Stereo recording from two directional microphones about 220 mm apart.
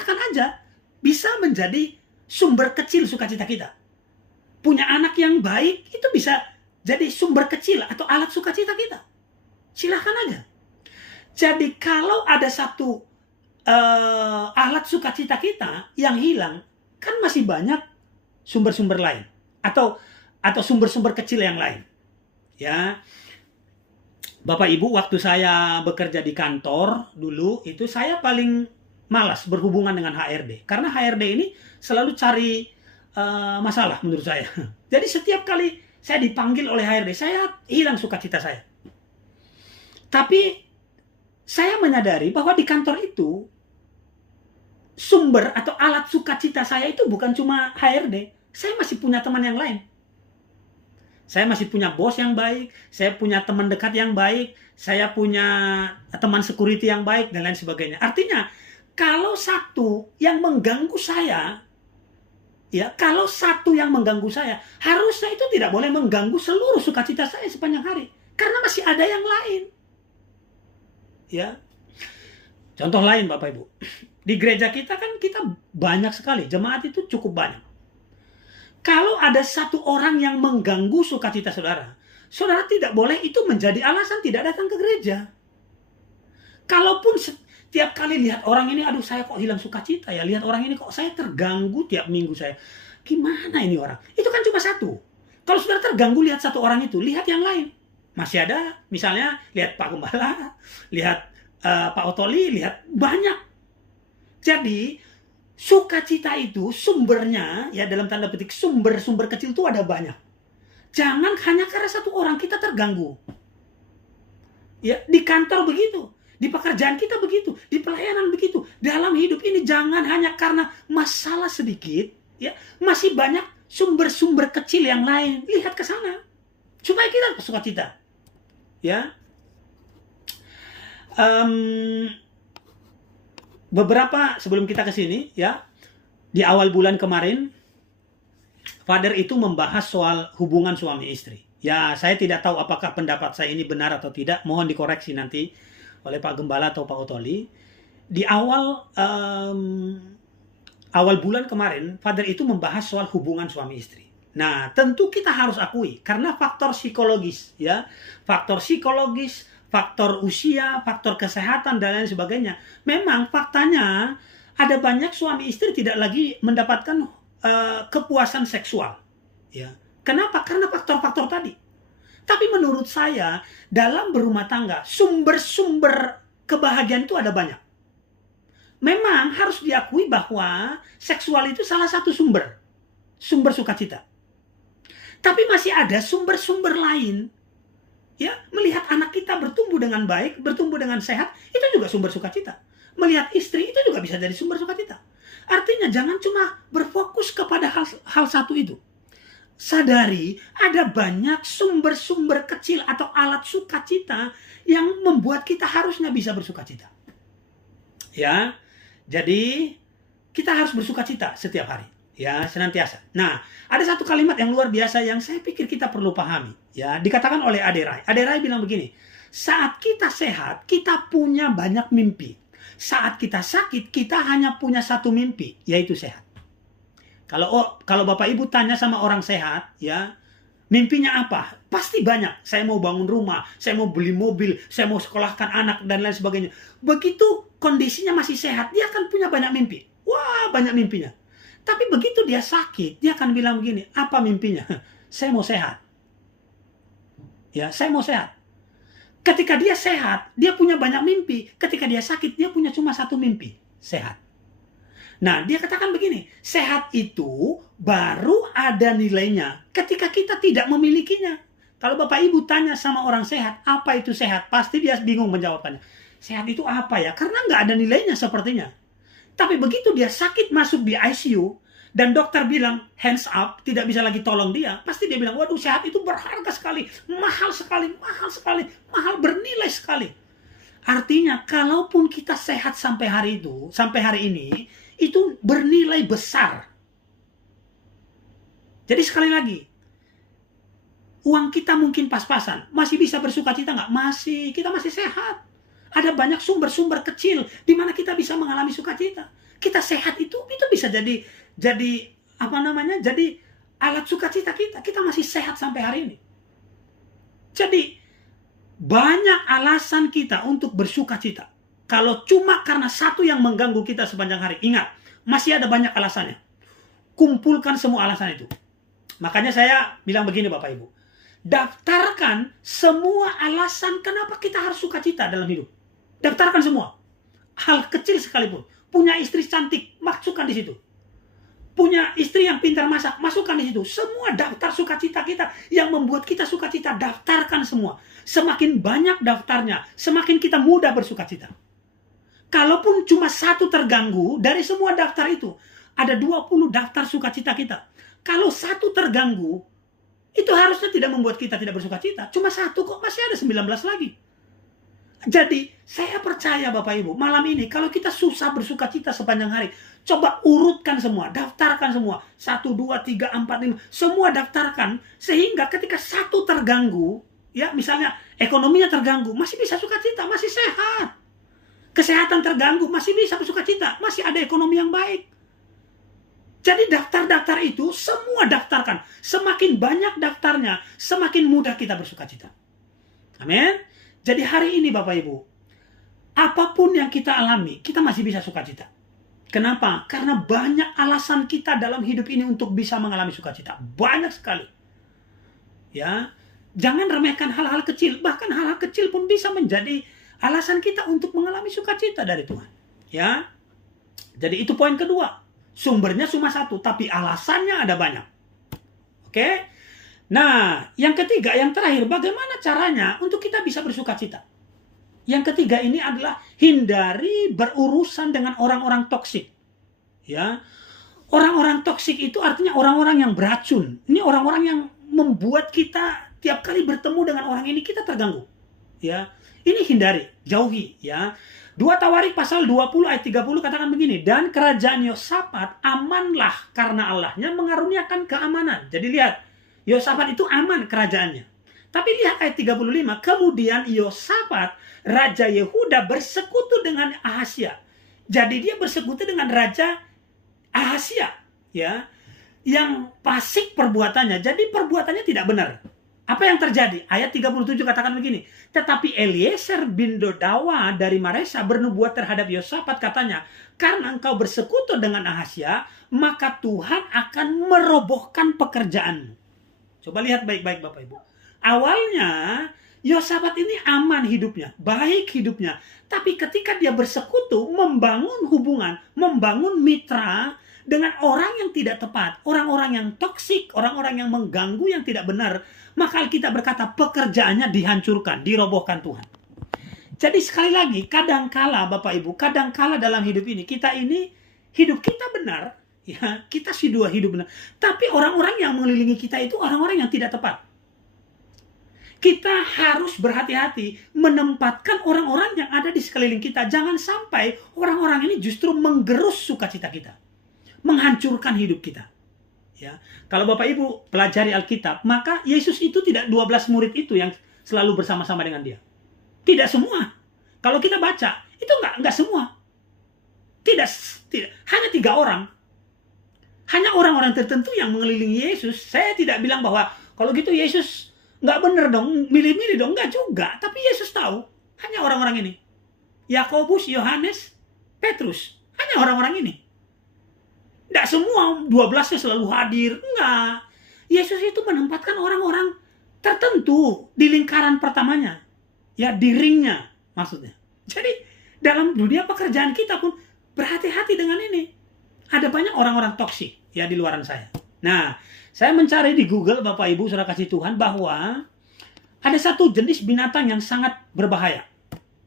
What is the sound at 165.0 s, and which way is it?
Speech, 45° left (ahead or behind).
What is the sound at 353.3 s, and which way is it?
Speech, 45° left (ahead or behind).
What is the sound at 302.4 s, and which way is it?
Speech, 45° left (ahead or behind).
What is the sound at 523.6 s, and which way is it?
Speech, 45° left (ahead or behind).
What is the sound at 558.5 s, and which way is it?
Speech, 45° left (ahead or behind).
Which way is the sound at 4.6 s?
45° left (ahead or behind).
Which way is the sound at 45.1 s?
45° left (ahead or behind).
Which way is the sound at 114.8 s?
45° left (ahead or behind).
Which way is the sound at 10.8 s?
45° left (ahead or behind).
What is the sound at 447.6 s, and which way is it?
Speech, 45° left (ahead or behind).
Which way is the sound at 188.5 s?
45° left (ahead or behind).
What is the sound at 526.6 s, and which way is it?
A woman's voice, 45° left (ahead or behind).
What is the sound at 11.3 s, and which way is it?
Speech, 45° left (ahead or behind).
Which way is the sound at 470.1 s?
45° left (ahead or behind).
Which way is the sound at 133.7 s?
45° left (ahead or behind).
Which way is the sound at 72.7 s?
45° left (ahead or behind).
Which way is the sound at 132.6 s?
60° left (ahead or behind).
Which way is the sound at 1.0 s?
45° left (ahead or behind).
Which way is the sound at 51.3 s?
45° left (ahead or behind).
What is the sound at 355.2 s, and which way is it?
A woman's voice, 45° left (ahead or behind).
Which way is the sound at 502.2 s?
45° left (ahead or behind).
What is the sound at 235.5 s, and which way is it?
Speech, 45° left (ahead or behind).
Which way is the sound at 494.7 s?
40° left (ahead or behind).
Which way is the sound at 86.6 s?
40° left (ahead or behind).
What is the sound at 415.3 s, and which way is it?
A woman's voice, 40° left (ahead or behind).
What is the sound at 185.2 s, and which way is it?
Speech, 45° left (ahead or behind).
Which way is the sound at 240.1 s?
45° left (ahead or behind).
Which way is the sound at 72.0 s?
40° left (ahead or behind).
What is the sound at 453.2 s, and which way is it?
Speech, 45° left (ahead or behind).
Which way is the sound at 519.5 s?
45° left (ahead or behind).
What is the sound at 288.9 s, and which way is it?
Speech, 45° left (ahead or behind).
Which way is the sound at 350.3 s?
45° left (ahead or behind).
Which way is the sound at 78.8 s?
45° left (ahead or behind).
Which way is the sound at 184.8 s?
45° left (ahead or behind).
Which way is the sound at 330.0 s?
45° left (ahead or behind).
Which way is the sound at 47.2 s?
45° left (ahead or behind).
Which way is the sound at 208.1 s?
45° left (ahead or behind).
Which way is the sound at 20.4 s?
40° left (ahead or behind).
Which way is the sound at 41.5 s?
45° left (ahead or behind).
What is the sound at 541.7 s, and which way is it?
A woman's voice, 45° left (ahead or behind).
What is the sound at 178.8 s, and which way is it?
Speech, 45° left (ahead or behind).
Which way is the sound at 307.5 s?
45° left (ahead or behind).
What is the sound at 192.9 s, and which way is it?
A woman's voice, 45° left (ahead or behind).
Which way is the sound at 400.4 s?
45° left (ahead or behind).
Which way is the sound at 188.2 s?
45° left (ahead or behind).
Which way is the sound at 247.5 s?
40° left (ahead or behind).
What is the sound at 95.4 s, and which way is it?
Speech, 45° left (ahead or behind).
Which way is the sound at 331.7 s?
45° left (ahead or behind).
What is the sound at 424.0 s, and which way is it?
A woman's voice, 40° left (ahead or behind).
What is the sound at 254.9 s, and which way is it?
Speech, 45° left (ahead or behind).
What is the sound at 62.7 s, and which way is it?
Speech, 45° left (ahead or behind).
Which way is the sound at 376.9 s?
45° left (ahead or behind).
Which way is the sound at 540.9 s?
45° left (ahead or behind).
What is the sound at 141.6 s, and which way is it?
Speech, 40° left (ahead or behind).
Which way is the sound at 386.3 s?
45° left (ahead or behind).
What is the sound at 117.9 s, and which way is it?
Speech, 45° left (ahead or behind).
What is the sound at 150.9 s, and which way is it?
Speech, 45° left (ahead or behind).